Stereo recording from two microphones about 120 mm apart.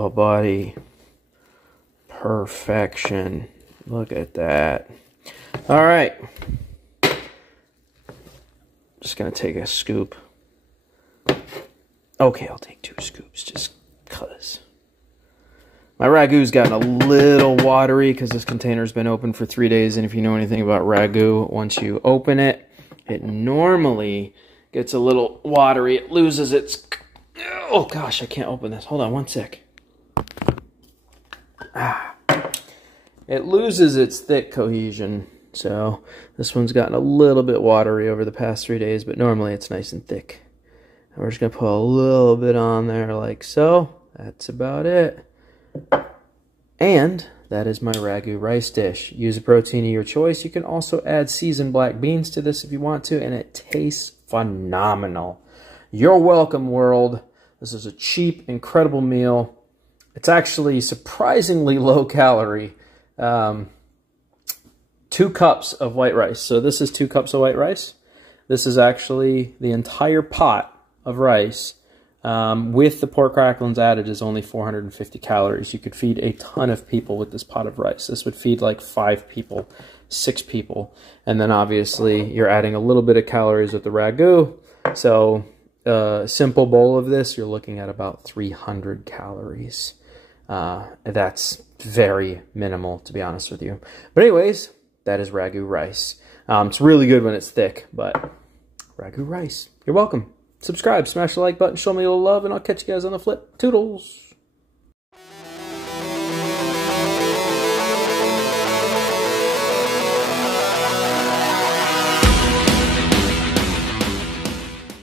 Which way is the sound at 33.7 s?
30° right (ahead or behind).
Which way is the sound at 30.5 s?
15° right (ahead or behind).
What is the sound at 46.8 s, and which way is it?
Speech, 25° right (ahead or behind).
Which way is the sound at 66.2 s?
30° right (ahead or behind).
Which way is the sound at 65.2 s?
10° right (ahead or behind).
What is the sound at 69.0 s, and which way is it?
Speech, 25° right (ahead or behind).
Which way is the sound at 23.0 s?
20° right (ahead or behind).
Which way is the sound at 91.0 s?
20° right (ahead or behind).